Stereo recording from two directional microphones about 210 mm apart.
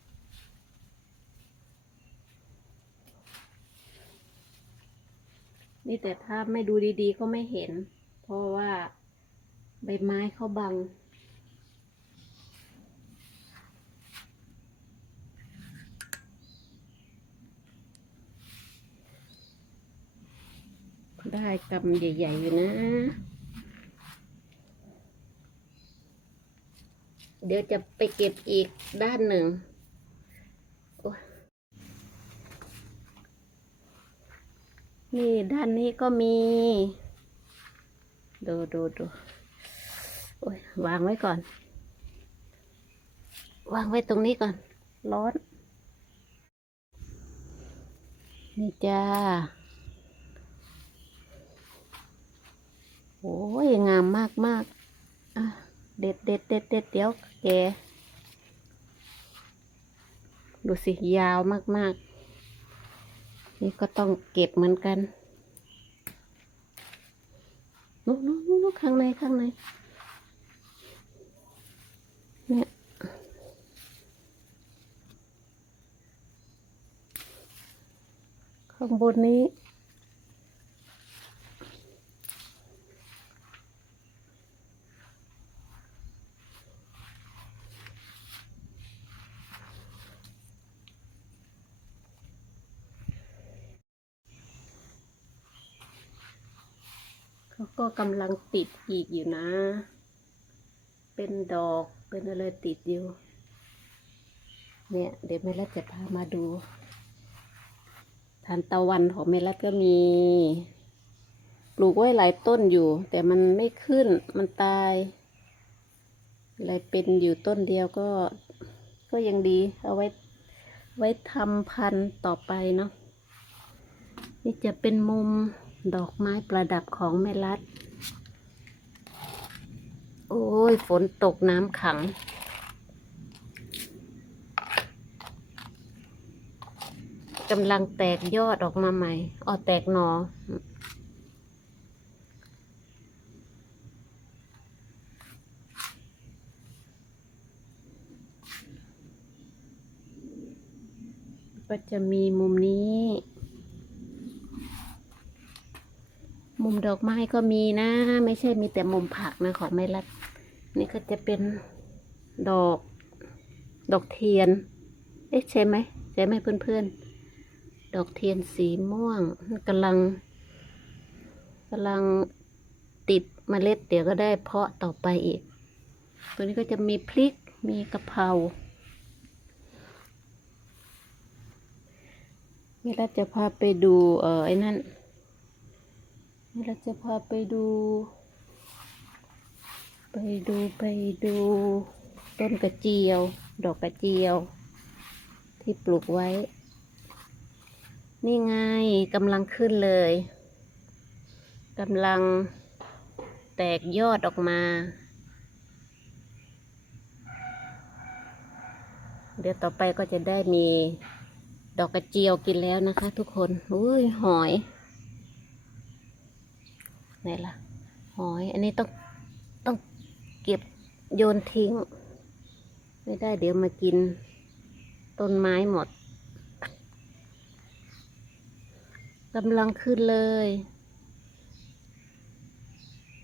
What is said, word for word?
นี่แต่ถ้าไม่ดูดีๆก็ไม่เห็นเพราะว่าใบไม้เขาบังได้กำใหญ่ๆอยู่นะเดี๋ยวจะไปเก็บอีกด้านหนึ่งนี่ด้านนี้ก็มีดูดูดูโอ้ยวางไว้ก่อนวางไว้ตรงนี้ก่อนร้อนนี่จ้าโอ้ยงามมากมากอ่ะเด็ดเด็ดเด็ดเด็ดเดี๋ยวแกดูสิยาวมากมากนี่ก็ต้องเก็บเหมือนกันนู้นนู้นนู้นข้างในข้างในเนี่ยข้างบนนี้ก็กำลังติดอีกอยู่นะเป็นดอกเป็นอะไรติดอยู่เนี่ยเดี๋ยวแม่รัตจะพามาดูทานตะวันของแม่รัตก็มีปลูกไว้หลายต้นอยู่แต่มันไม่ขึ้นมันตายอะไรเป็นอยู่ต้นเดียวก็ก็ยังดีเอาไว้ไว้ทำพันธุ์ต่อไปเนาะนี่จะเป็นมุมดอกไม้ประดับของแม่รัตโอ้ยฝนตกน้ำขังกำลังแตกยอดออกมาใหม่อ๋อแตกหน่อก็จะมีมุมนี้มุมดอกไม้ก็มีนะไม่ใช่มีแต่มุมผักนะของแม่รัตนี่ก็จะเป็นดอกดอกเทียนเอ๊ะใช่ไหมใช่ไหมเพื่อนๆดอกเทียนสีม่วงกำลังกำลังติดเมล็ดเดี๋ยวก็ได้เพาะต่อไปอีกตัวนี้ก็จะมีพริกมีกะเพราแม่รัตจะพาไปดูเออไอ้นั่นเราจะพาไปดูไปดูไปดูต้นกระเจียวดอกกระเจียวที่ปลูกไว้นี่ไงกำลังขึ้นเลยกำลังแตกยอดออกมาเดี๋ยวต่อไปก็จะได้มีดอกกระเจียวกินแล้วนะคะทุกคนอุ้ยหอยไหนล่ะหอยอันนี้ต้องต้องเก็บโยนทิ้งไม่ได้เดี๋ยวมากินต้นไม้หมดกำลังขึ้นเลย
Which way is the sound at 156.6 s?
Centre (ahead or behind).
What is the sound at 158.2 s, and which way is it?
Speech, 10° right (ahead or behind).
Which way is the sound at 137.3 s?
10° left (ahead or behind).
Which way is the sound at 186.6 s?
15° left (ahead or behind).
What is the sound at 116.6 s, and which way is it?
Speech, 20° left (ahead or behind).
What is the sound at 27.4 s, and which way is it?
Speech, 45° right (ahead or behind).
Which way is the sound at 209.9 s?
10° left (ahead or behind).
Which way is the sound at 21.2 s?
50° right (ahead or behind).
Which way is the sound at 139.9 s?
10° left (ahead or behind).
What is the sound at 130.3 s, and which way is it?
Speech, 15° left (ahead or behind).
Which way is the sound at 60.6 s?
5° right (ahead or behind).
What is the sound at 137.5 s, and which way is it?
Speech, 5° left (ahead or behind).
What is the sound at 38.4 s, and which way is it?
Speech, 5° right (ahead or behind).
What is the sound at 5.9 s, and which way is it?
Speech, 15° right (ahead or behind).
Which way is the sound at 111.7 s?
20° left (ahead or behind).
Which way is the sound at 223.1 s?
15° left (ahead or behind).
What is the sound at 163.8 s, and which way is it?
Speech, 10° left (ahead or behind).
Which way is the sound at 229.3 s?
10° right (ahead or behind).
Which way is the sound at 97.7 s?
20° left (ahead or behind).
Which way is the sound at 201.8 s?
5° left (ahead or behind).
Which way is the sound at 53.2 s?
25° right (ahead or behind).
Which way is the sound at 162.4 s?
10° left (ahead or behind).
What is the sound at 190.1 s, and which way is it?
Speech, 5° left (ahead or behind).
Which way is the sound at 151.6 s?
5° left (ahead or behind).